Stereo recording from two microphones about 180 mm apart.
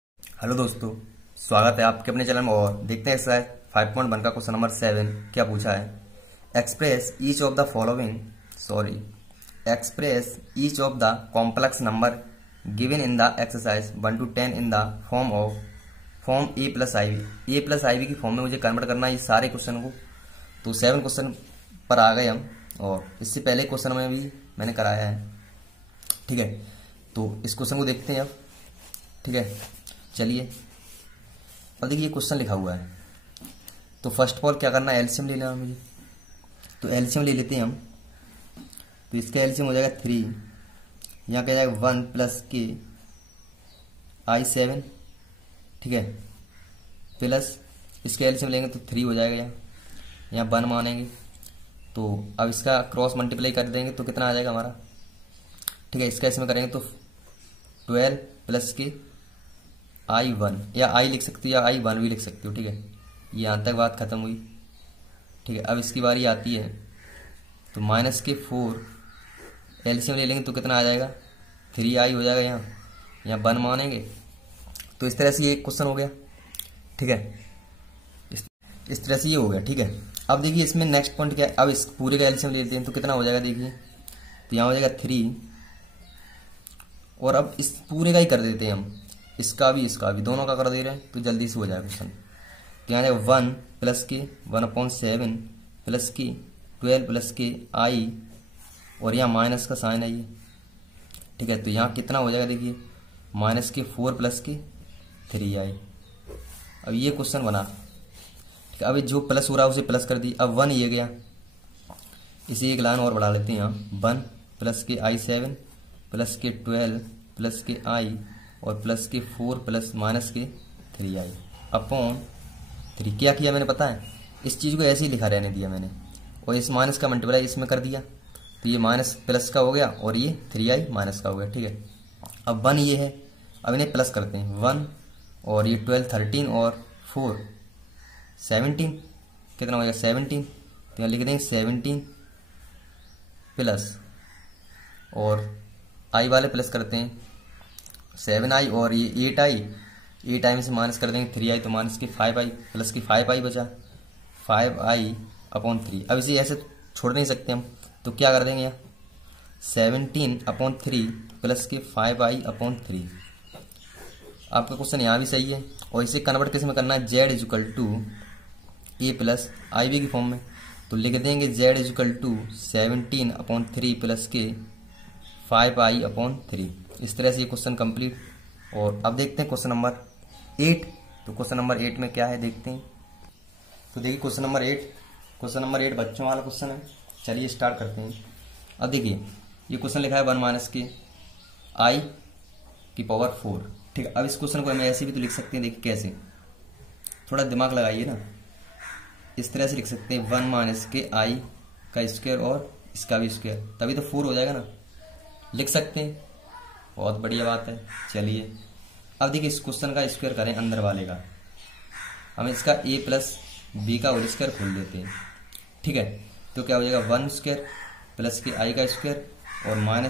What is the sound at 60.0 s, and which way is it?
Speech, 30° right (ahead or behind).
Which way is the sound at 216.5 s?
35° right (ahead or behind).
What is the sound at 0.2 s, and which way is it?
Speech, 10° right (ahead or behind).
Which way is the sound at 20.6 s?
20° right (ahead or behind).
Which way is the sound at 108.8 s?
25° right (ahead or behind).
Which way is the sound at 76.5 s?
15° right (ahead or behind).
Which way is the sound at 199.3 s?
40° right (ahead or behind).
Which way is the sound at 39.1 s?
30° right (ahead or behind).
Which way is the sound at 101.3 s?
30° right (ahead or behind).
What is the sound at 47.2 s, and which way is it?
Speech, 30° right (ahead or behind).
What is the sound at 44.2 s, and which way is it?
Speech, 30° right (ahead or behind).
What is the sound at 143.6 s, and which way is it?
Speech, 25° right (ahead or behind).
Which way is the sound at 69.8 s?
30° right (ahead or behind).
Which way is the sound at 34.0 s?
25° right (ahead or behind).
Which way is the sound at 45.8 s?
30° right (ahead or behind).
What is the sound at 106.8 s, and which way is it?
A man's voice, 30° right (ahead or behind).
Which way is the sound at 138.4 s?
25° right (ahead or behind).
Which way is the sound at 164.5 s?
30° right (ahead or behind).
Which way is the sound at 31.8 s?
20° right (ahead or behind).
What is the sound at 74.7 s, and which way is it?
Speech, 15° right (ahead or behind).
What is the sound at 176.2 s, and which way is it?
Speech, 30° right (ahead or behind).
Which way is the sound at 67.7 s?
30° right (ahead or behind).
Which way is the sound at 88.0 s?
25° right (ahead or behind).